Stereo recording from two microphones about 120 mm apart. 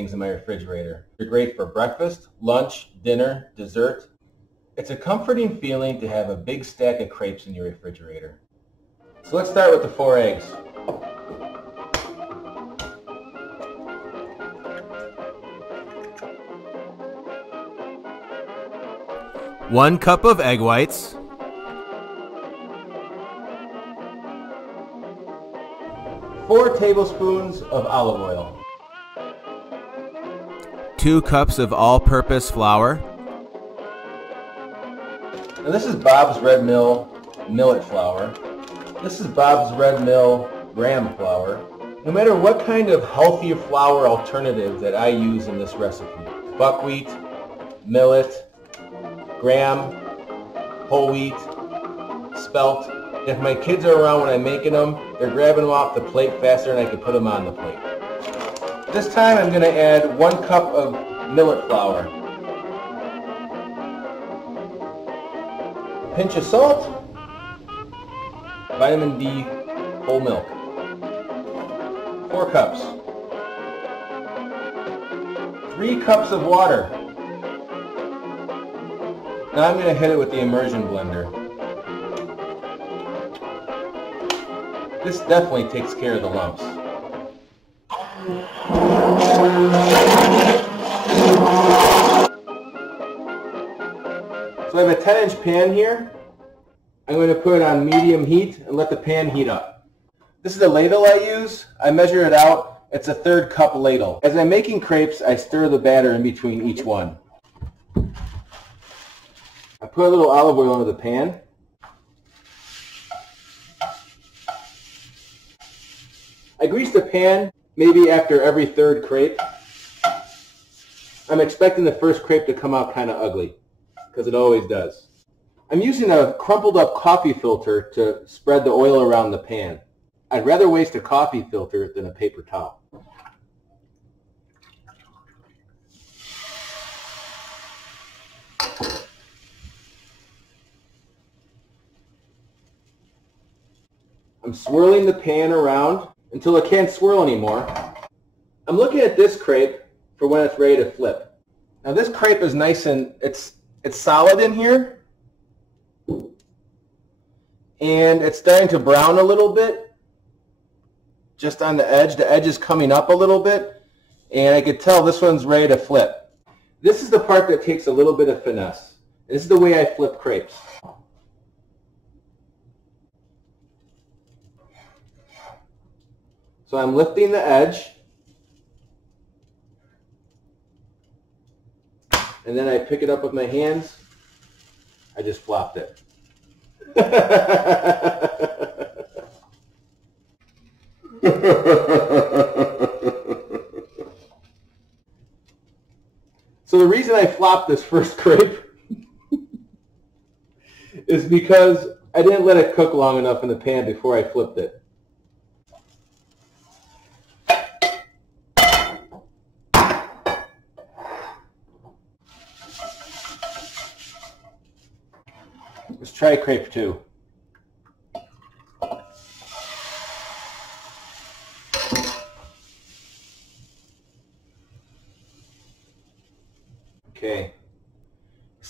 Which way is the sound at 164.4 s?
50° right (ahead or behind).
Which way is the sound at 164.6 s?
30° right (ahead or behind).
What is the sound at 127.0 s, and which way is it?
A man's voice, 25° right (ahead or behind).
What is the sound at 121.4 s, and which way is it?
Speech, centre (ahead or behind).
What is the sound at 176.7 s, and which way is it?
Speech, centre (ahead or behind).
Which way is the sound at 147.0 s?
Centre (ahead or behind).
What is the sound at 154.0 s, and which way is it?
Speech, 50° right (ahead or behind).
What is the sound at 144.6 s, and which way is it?
A man's voice, centre (ahead or behind).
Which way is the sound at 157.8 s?
50° right (ahead or behind).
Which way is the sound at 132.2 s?
Centre (ahead or behind).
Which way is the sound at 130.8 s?
15° right (ahead or behind).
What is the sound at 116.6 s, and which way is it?
Speech, centre (ahead or behind).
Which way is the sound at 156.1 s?
Centre (ahead or behind).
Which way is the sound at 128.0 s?
Centre (ahead or behind).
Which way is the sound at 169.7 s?
25° right (ahead or behind).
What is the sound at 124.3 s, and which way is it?
Speech, centre (ahead or behind).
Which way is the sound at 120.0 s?
Centre (ahead or behind).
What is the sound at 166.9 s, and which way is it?
A man's voice, 20° right (ahead or behind).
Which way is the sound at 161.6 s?
50° right (ahead or behind).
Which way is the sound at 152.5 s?
45° right (ahead or behind).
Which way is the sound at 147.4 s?
Centre (ahead or behind).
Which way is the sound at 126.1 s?
Centre (ahead or behind).